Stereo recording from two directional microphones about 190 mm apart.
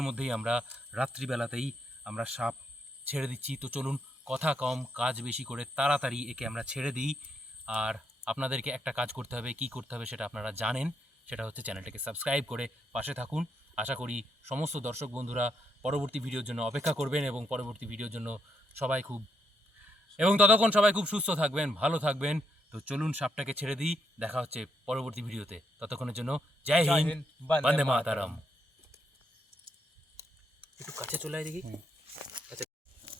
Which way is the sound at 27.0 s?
5° left (ahead or behind).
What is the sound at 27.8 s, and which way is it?
Speech, 5° right (ahead or behind).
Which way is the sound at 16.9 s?
Centre (ahead or behind).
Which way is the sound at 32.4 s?
25° right (ahead or behind).